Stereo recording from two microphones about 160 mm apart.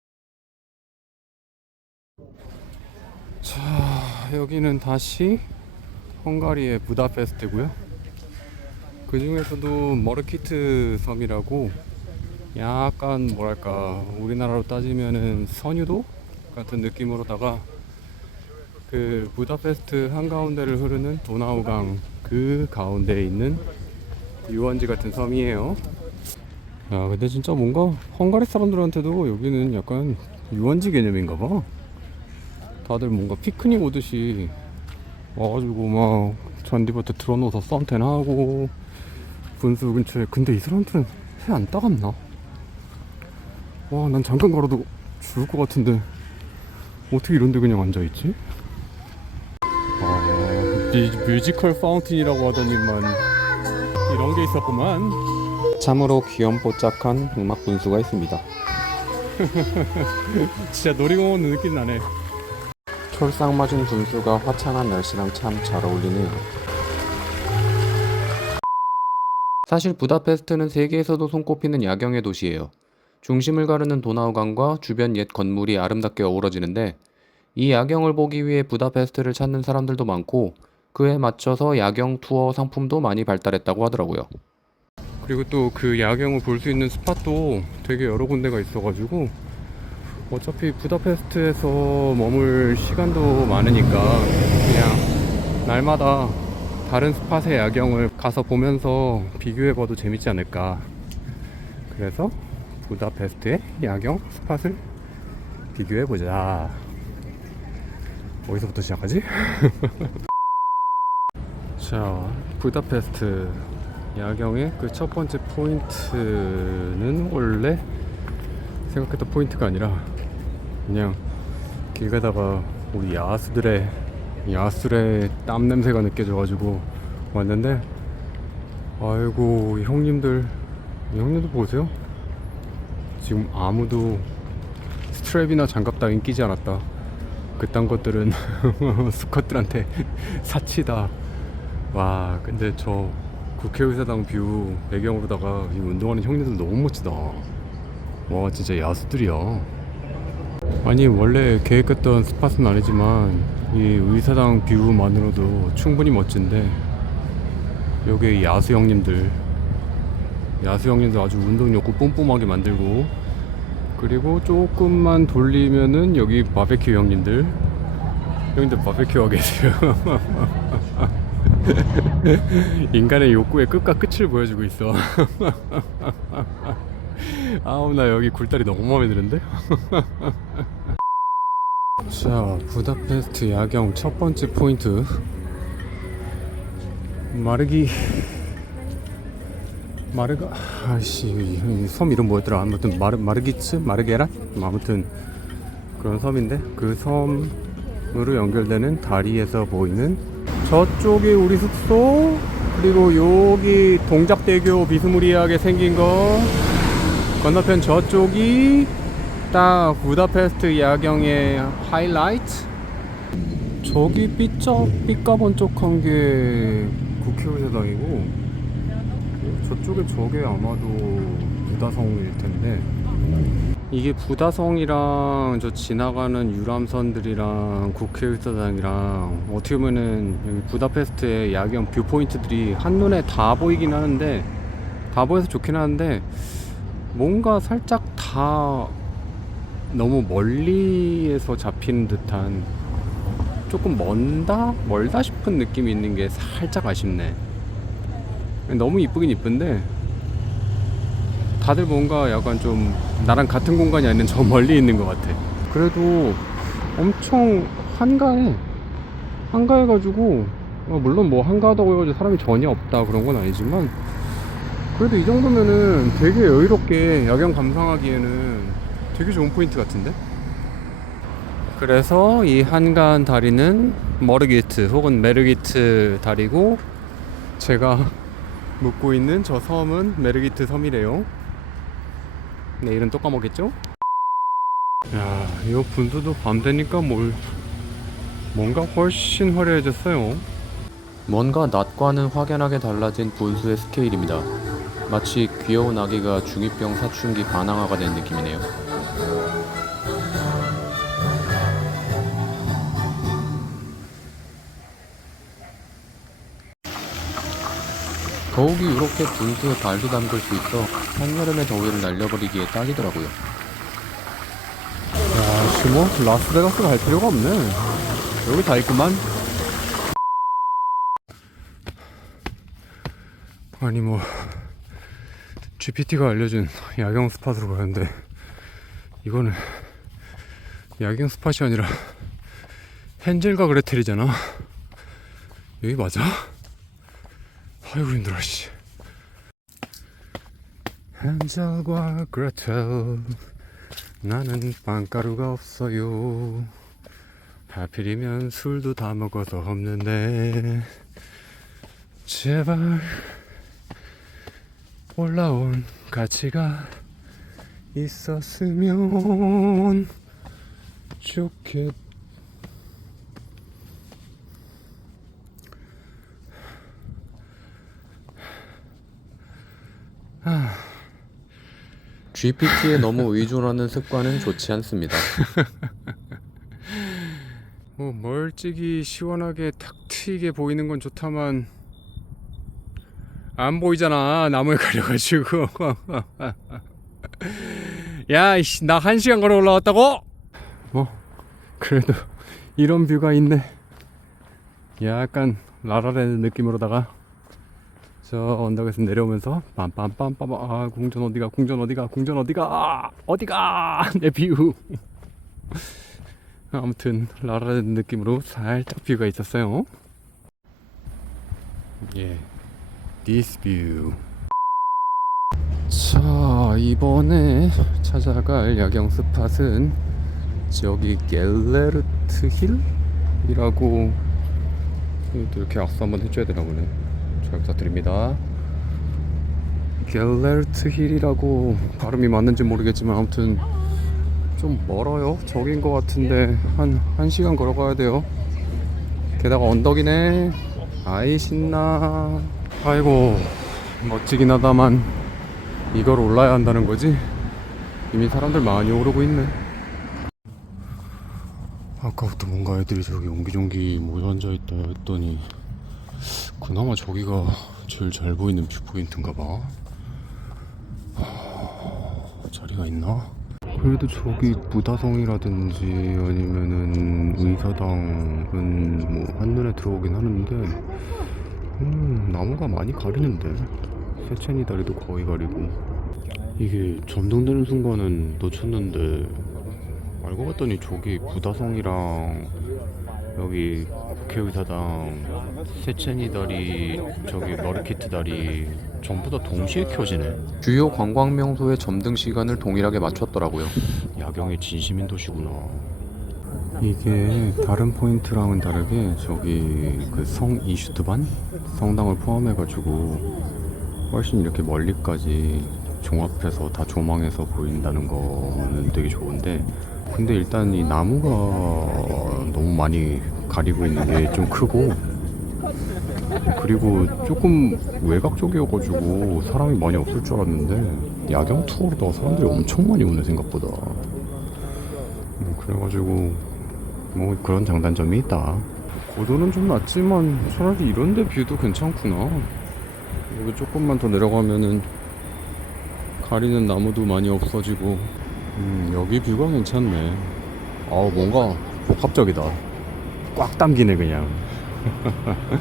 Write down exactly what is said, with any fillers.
자, 여기는 다시 헝가리의 부다페스트고요. 그 중에서도 머르키트 섬이라고 약간 뭐랄까 우리나라로 따지면은 선유도 같은 느낌으로다가 그 부다페스트 한가운데를 흐르는 도나우강 그 가운데에 있는 유원지 같은 섬이에요. 야, 근데 진짜 뭔가 헝가리 사람들한테도 여기는 약간 유원지 개념인가봐. 다들 뭔가 피크닉 오듯이 와가지고 막 잔디밭에 들어놓아서 선탠 하고 분수 근처에. 근데 이 사람들은 해 안 따갔나? 와, 난 잠깐 걸어도 죽을 것 같은데 어떻게 이런데 그냥 앉아있지? 아, 뮤, 뮤지컬 파운틴이라고 하더니만 이런 게 있었구만. 참으로 귀염뽀짝한 음악 분수가 있습니다. 진짜 놀이공원 느낌 나네. 촐싹 맞은 분수가 화창한 날씨랑 참 잘 어울리네요. 사실 부다페스트는 세계에서도 손꼽히는 야경의 도시예요. 중심을 가르는 도나우강과 주변 옛 건물이 아름답게 어우러지는데 이 야경을 보기 위해 부다페스트를 찾는 사람들도 많고 그에 맞춰서 야경 투어 상품도 많이 발달했다고 하더라고요. 그리고 또 그 야경을 볼 수 있는 스팟도 되게 여러 군데가 있어가지고 어차피 부다페스트에서 머물 시간도 많으니까 그냥 날마다 다른 스팟의 야경을 가서 보면서 비교해봐도 재밌지 않을까. 그래서 부다페스트의 야경 스팟을 비교해보자. 어디서부터 시작하지? 자, 부다페스트 야경의 그 첫 번째 포인트는 원래 생각했던 포인트가 아니라 그냥 길 가다가 우리 야수들의 야수의 땀 냄새가 느껴져가지고 왔는데, 아이고 이 형님들 이 형님들 보세요. 지금 아무도 스트랩이나 장갑 따윈 끼지 않았다. 그딴 것들은 수컷들한테 사치다. 와, 근데 저 국회의사당 뷰 배경으로다가 이 운동하는 형님들 너무 멋지다. 와, 진짜 야수들이야. 아니 원래 계획했던 스팟은 아니지만 이 의사당 뷰만으로도 충분히 멋진데 여기 야수 형님들 야수 형님들 아주 운동 욕구 뿜뿜하게 만들고, 그리고 조금만 돌리면은 여기 바베큐 형님들 형님들 바베큐 하고 계세요. 인간의 욕구의 끝과 끝을 보여주고 있어. 아우, 나 여기 굴다리 너무 마음에 드는데? 자, 부다페스트 야경 첫 번째 포인트, 마르기 마르가 아씨 섬 이름 뭐였더라? 아무튼 마르 마르기츠 마르게란 아무튼 그런 섬인데, 그 섬으로 연결되는 다리에서 보이는 저쪽이 우리 숙소, 그리고 여기 동작대교 비스무리하게 생긴 거 건너편 저쪽이 딱 부다페스트 야경의 하이라이트. 저기 삐쩍 삐까번쩍한 게 국회의사당이고 저쪽에 저게 아마도 부다성일 텐데, 이게 부다성이랑 저 지나가는 유람선들이랑 국회의사당이랑 어떻게 보면은 여기 부다페스트의 야경 뷰 포인트들이 한눈에 다 보이긴 하는데, 다 보여서 좋긴 하는데 뭔가 살짝 다 너무 멀리에서 잡히는 듯한, 조금 먼다? 멀다 싶은 느낌이 있는 게 살짝 아쉽네. 너무 이쁘긴 이쁜데 다들 뭔가 약간 좀 나랑 같은 공간이 아닌 저 멀리 있는 것 같아. 그래도 엄청 한가해. 한가해가지고 물론 뭐 한가하다고 해가지고 사람이 전혀 없다 그런 건 아니지만, 그래도 이 정도면은 되게 여유롭게 야경 감상하기에는 되게 좋은 포인트 같은데? 그래서 이 한가한 다리는 머르기트 혹은 메르기트 다리고, 제가 묵고 있는 저 섬은 메르기트 섬이래요. 내일은 또 까먹겠죠? 야, 이 분수도 밤 되니까 뭘 뭔가 훨씬 화려해졌어요. 뭔가 낮과는 확연하게 달라진 분수의 스케일입니다. 마치 귀여운 아기가 중이병 사춘기 반항아가 된 느낌이네요. 더욱이 이렇게 분수에 발도 담글 수 있어 한여름의 더위를 날려버리기에 딱이더라고요. 야, 뭐 라스베가스 갈 필요가 없네. 여기 다 있구만. 아니 뭐 지피티가 알려준 야경 스팟으로 가는데 이거는 야경 스팟이 아니라 헨젤과 그레텔이잖아. 여기 맞아? 아이고 힘들어 씨. 헨젤과 그레텔 나는 빵가루가 없어요. 하필이면 술도 다 먹어서 없는데 제발 올라온 가치가 있었으면 좋겠. 아. 지피티에 너무 의존하는 습관은 좋지 않습니다. 뭐 멀찍이 시원하게 탁 트이게 보이는 건 좋다만 안 보이잖아. 나무에 가려가지고. 야, 이씨, 나 한 시간 걸어 올라왔다고? 뭐 그래도 이런 뷰가 있네. 약간 라라랜드 느낌으로다가 저 언덕에서 내려오면서 빰빰빰빰. 아, 궁전 어디가, 궁전 어디가, 궁전 어디가, 아, 어디가 내 뷰. 아무튼 라라랜드 느낌으로 살짝 뷰가 있었어요. 예. This view. 자, 이번에 찾아갈 야경 스팟은 저기 갤레르트 힐이라고. 이렇게 악수 한번 해줘야 되나 보네. 잘 부탁드립니다. 갤레르트 힐이라고 발음이 맞는지 모르겠지만 아무튼 좀 멀어요. 저긴 것 같은데 한 한 시간 걸어가야 돼요. 게다가 언덕이네. 아이 신나. 아이고 멋지긴 하다만 이걸 올라야 한다는 거지? 이미 사람들 많이 오르고 있네. 아까부터 뭔가 애들이 저기 옹기종기 모여 앉아있다 했더니 그나마 저기가 제일 잘 보이는 뷰포인트인가봐. 하... 자리가 있나? 그래도 저기 부다성이라든지 아니면은 의사당은 뭐 한눈에 들어오긴 하는데 음, 나무가 많이 가리는데. 세첸이 다리도 거의 가리고. 이게 점등되는 순간은 놓쳤는데 알고 봤더니 저기 부다성이랑 여기 국회의사당, 세첸이 다리, 저기 머르키트 다리 전부 다 동시에 켜지네. 주요 관광 명소의 점등 시간을 동일하게 맞췄더라고요. 야경의 진심인 도시구나. 이게 다른 포인트랑은 다르게 저기 그 성 이슈트반? 성당을 포함해가지고 훨씬 이렇게 멀리까지 종합해서 다 조망해서 보인다는 거는 되게 좋은데, 근데 일단 이 나무가 너무 많이 가리고 있는 게 좀 크고, 그리고 조금 외곽 쪽이어가지고 사람이 많이 없을 줄 알았는데 야경 투어로다가 사람들이 엄청 많이 오네 생각보다. 그래가지고 뭐 그런 장단점이 있다. 고도는 좀 낮지만 차라리 이런데 뷰도 괜찮구나. 여기 조금만 더 내려가면은 가리는 나무도 많이 없어지고, 음, 여기 뷰가 괜찮네. 아우 뭔가 복합적이다. 꽉 담기네 그냥.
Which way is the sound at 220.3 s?
15° right (ahead or behind).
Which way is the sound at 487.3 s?
10° left (ahead or behind).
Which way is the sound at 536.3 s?
40° right (ahead or behind).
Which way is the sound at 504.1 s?
5° left (ahead or behind).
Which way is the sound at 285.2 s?
15° right (ahead or behind).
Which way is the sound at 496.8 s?
15° right (ahead or behind).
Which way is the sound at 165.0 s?
10° right (ahead or behind).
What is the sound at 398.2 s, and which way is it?
Speech, 20° right (ahead or behind).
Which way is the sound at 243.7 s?
Centre (ahead or behind).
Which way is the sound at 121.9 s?
15° right (ahead or behind).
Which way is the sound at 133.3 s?
10° left (ahead or behind).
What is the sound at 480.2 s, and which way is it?
Speech, 5° right (ahead or behind).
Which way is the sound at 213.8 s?
35° right (ahead or behind).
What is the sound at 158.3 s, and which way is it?
Speech, 30° right (ahead or behind).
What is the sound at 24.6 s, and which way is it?
Speech, 10° right (ahead or behind).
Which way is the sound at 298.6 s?
30° right (ahead or behind).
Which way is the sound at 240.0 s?
Centre (ahead or behind).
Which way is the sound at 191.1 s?
30° right (ahead or behind).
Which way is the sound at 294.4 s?
30° right (ahead or behind).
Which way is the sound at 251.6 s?
5° left (ahead or behind).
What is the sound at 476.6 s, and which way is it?
Speech, 5° right (ahead or behind).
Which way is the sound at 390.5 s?
10° right (ahead or behind).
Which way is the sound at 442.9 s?
5° right (ahead or behind).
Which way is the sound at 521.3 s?
35° right (ahead or behind).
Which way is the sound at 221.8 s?
15° right (ahead or behind).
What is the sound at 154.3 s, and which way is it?
Speech, 20° right (ahead or behind).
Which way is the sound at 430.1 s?
10° right (ahead or behind).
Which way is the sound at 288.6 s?
15° right (ahead or behind).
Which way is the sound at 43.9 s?
10° right (ahead or behind).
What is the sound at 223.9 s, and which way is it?
Speech, centre (ahead or behind).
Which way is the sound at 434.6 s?
20° right (ahead or behind).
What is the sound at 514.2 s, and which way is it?
Speech, 15° right (ahead or behind).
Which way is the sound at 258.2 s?
25° right (ahead or behind).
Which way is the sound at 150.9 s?
30° right (ahead or behind).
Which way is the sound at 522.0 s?
35° right (ahead or behind).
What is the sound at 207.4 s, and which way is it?
Speech, centre (ahead or behind).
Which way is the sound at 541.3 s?
30° right (ahead or behind).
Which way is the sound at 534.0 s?
20° right (ahead or behind).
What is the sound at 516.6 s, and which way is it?
Speech, 10° right (ahead or behind).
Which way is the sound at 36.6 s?
5° right (ahead or behind).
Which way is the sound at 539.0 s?
40° right (ahead or behind).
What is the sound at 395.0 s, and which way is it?
Speech, 15° right (ahead or behind).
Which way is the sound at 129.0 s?
10° left (ahead or behind).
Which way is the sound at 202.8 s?
20° right (ahead or behind).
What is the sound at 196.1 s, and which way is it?
Speech, 10° right (ahead or behind).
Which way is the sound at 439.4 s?
20° right (ahead or behind).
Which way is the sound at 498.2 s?
10° right (ahead or behind).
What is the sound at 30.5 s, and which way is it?
Speech, 20° right (ahead or behind).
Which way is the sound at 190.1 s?
10° left (ahead or behind).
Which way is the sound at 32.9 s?
30° right (ahead or behind).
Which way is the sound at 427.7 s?
5° left (ahead or behind).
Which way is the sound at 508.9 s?
10° right (ahead or behind).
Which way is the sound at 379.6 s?
5° left (ahead or behind).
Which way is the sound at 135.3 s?
5° left (ahead or behind).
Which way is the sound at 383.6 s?
Centre (ahead or behind).